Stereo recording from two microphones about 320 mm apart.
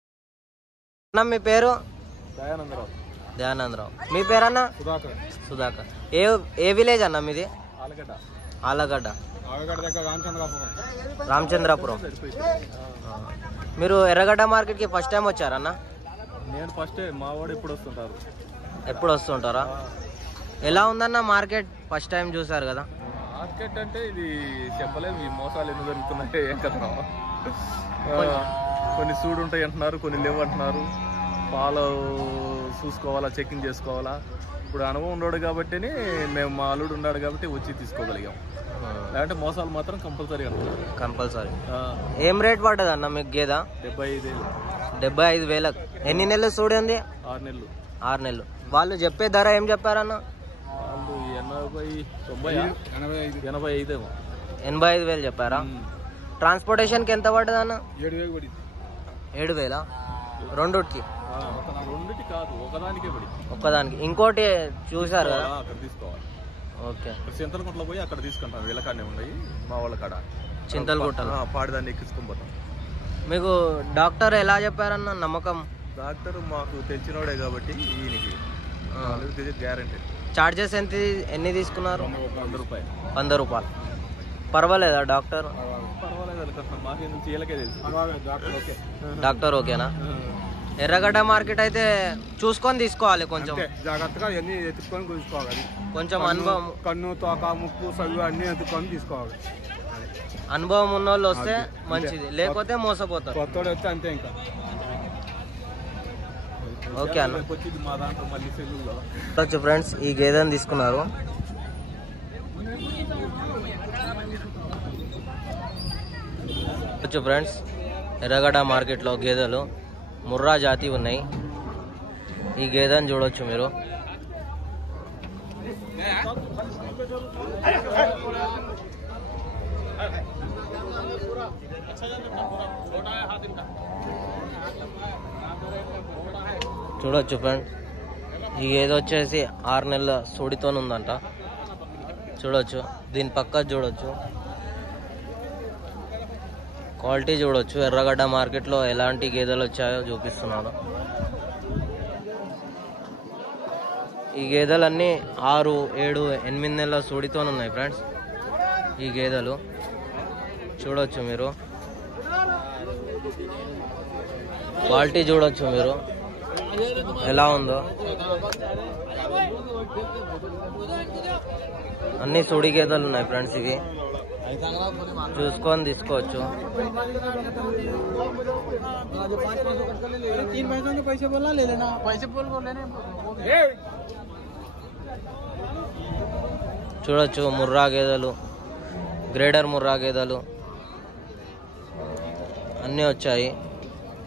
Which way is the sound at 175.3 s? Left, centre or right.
Centre.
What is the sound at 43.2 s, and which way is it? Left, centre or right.
A man's voice, centre.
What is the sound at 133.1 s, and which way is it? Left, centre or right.
Speech, centre.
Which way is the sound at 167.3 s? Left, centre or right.
Centre.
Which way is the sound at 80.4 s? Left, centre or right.
Centre.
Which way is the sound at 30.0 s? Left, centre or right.
Left.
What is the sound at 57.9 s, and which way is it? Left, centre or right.
Speech, left.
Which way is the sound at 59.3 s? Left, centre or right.
Centre.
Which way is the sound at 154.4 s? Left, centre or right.
Centre.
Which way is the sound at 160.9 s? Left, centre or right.
Centre.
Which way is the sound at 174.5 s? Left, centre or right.
Centre.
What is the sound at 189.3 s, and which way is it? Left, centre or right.
A man's voice, centre.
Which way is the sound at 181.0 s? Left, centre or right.
Right.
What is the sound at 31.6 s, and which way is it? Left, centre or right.
Speech, centre.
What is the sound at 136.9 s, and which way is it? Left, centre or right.
Speech, centre.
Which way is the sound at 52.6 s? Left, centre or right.
Left.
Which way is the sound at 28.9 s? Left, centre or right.
Centre.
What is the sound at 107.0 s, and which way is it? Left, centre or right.
Speech, centre.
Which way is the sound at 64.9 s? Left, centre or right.
Centre.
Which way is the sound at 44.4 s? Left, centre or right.
Centre.